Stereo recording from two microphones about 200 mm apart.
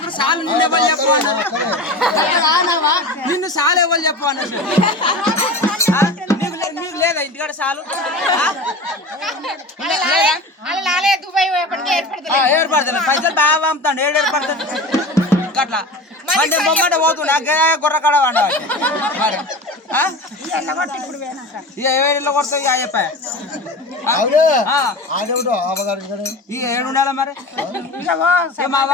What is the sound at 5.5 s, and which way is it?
Music, 15° left (ahead or behind).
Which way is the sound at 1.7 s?
5° right (ahead or behind).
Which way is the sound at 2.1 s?
15° left (ahead or behind).